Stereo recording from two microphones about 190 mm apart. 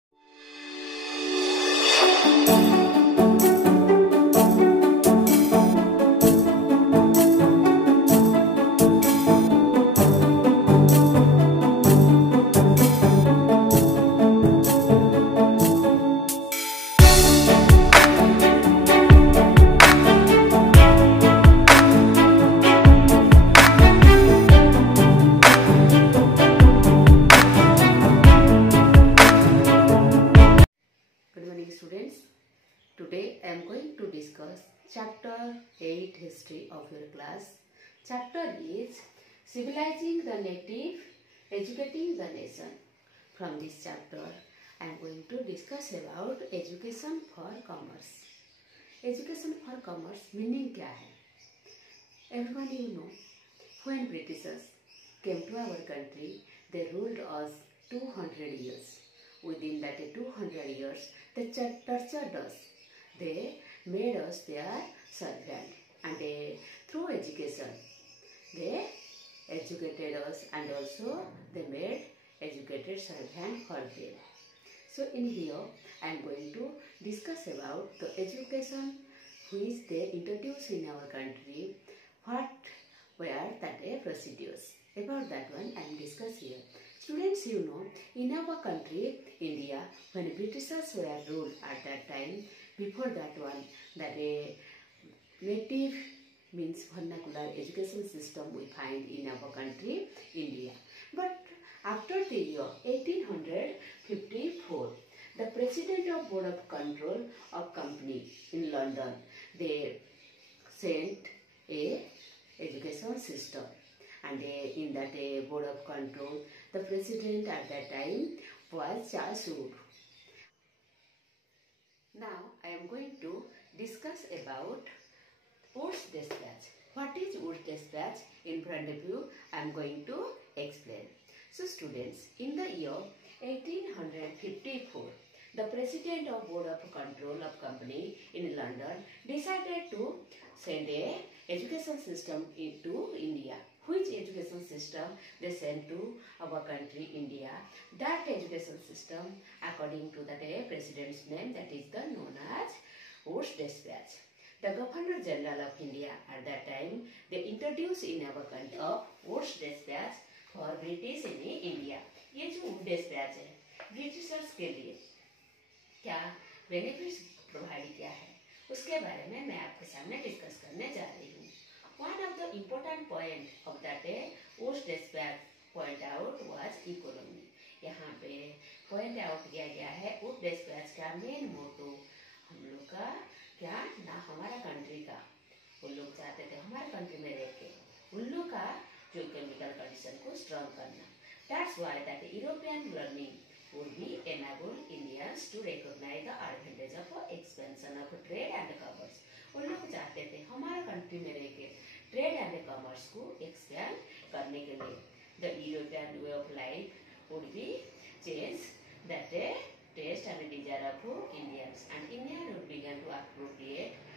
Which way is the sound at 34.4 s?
15° right (ahead or behind).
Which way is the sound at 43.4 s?
15° right (ahead or behind).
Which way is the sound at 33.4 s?
10° right (ahead or behind).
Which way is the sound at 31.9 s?
15° right (ahead or behind).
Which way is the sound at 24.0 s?
Centre (ahead or behind).